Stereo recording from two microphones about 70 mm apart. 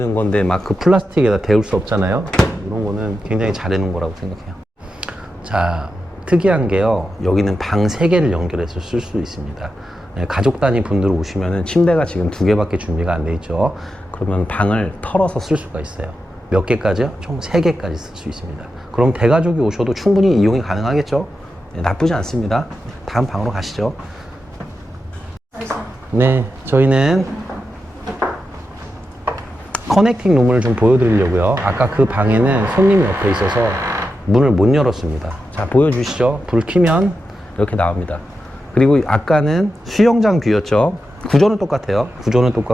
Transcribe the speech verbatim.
건데 막 그 플라스틱에다 데울 수 없잖아요. 이런 거는 굉장히 잘 해놓은 거라고 생각해요. 자, 특이한 게요, 여기는 방 세 개를 연결해서 쓸 수 있습니다. 가족 단위 분들 오시면은 침대가 지금 두 개밖에 준비가 안 돼 있죠. 그러면 방을 털어서 쓸 수가 있어요. 몇 개까지요? 총 세 개까지 쓸 수 있습니다. 그럼 대가족이 오셔도 충분히 이용이 가능하겠죠? 네, 나쁘지 않습니다. 다음 방으로 가시죠. 네, 저희는 커넥팅 룸을 좀 보여드리려고요. 아까 그 방에는 손님이 옆에 있어서 문을 못 열었습니다. 자, 보여주시죠. 불 켜면 이렇게 나옵니다. 그리고 아까는 수영장 뷰였죠. 구조는 똑같아요. 구조는 똑같고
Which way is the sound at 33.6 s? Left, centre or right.
Right.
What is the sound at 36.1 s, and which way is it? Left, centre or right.
Speech, centre.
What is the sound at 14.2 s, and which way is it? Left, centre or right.
Speech, left.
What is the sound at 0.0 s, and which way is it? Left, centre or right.
Speech, left.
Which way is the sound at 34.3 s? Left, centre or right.
Centre.